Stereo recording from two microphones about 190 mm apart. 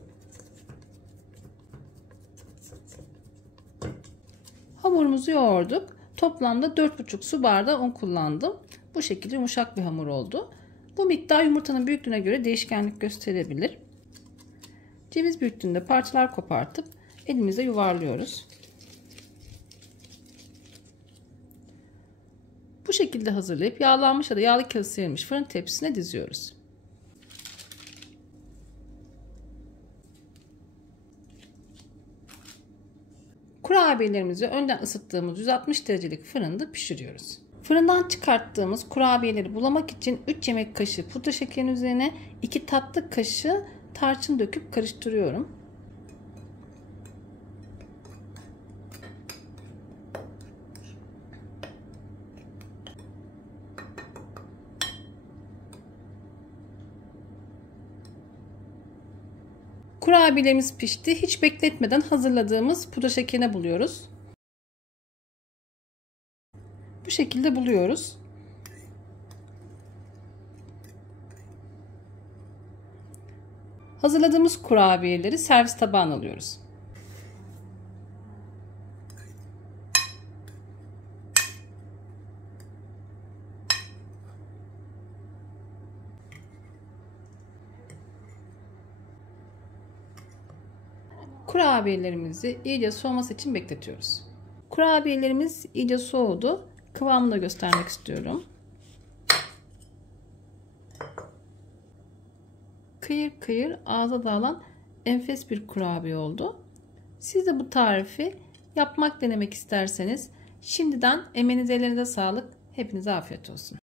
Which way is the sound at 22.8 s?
40° left (ahead or behind).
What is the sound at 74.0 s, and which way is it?
A woman's voice, 35° left (ahead or behind).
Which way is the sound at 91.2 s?
35° left (ahead or behind).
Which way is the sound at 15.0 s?
40° left (ahead or behind).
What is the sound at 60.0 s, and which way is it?
A woman's voice, 40° left (ahead or behind).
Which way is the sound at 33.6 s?
40° left (ahead or behind).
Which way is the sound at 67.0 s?
40° left (ahead or behind).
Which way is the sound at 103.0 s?
40° left (ahead or behind).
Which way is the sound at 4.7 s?
40° left (ahead or behind).